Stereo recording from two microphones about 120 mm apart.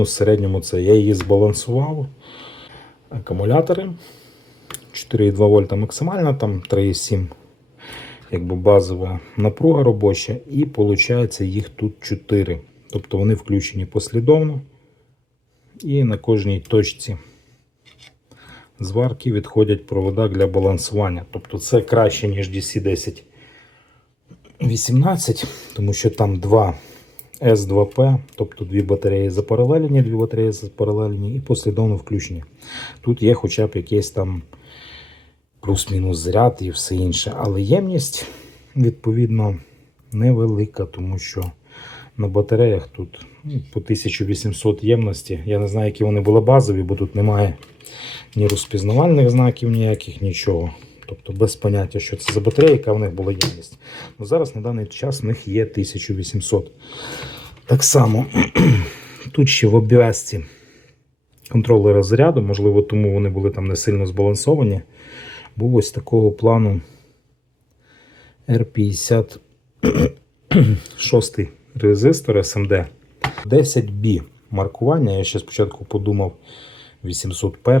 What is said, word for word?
В середньому це я її збалансував. Акумулятори чотири і два вольта максимальна, там три і сім якби базова напруга робоча, і виходить їх тут чотири. Тобто вони включені послідовно, і на кожній точці зварки відходять провода для балансування. Тобто це краще, ніж ді сі десять вісімнадцять, тому що там два ес два пі, тобто дві батареї запаралелені, дві батареї запаралелені і послідовно включені. Тут є хоча б якийсь там плюс-мінус заряд і все інше. Але ємність, відповідно, невелика, тому що на батареях тут по тисяча вісімсот ємності. Я не знаю, які вони були базові, бо тут немає ні розпізнавальних знаків ніяких, нічого. Тобто без поняття, що це за батарея, яка в них була ємність. Но зараз на даний час в них є тисяча вісімсот. Так само, тут ще в обв'язці контролери заряду, можливо, тому вони були там не сильно збалансовані. Був ось такого плану ар п'ятдесят шість резистор ес ем ді. десять бі маркування, я ще спочатку подумав вісімсот перший.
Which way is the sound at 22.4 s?
5° left (ahead or behind).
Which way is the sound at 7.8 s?
15° left (ahead or behind).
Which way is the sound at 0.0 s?
35° left (ahead or behind).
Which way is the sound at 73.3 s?
35° left (ahead or behind).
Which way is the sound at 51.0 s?
40° left (ahead or behind).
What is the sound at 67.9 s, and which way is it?
Speech, 35° left (ahead or behind).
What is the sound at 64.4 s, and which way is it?
Speech, 25° left (ahead or behind).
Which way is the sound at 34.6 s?
50° left (ahead or behind).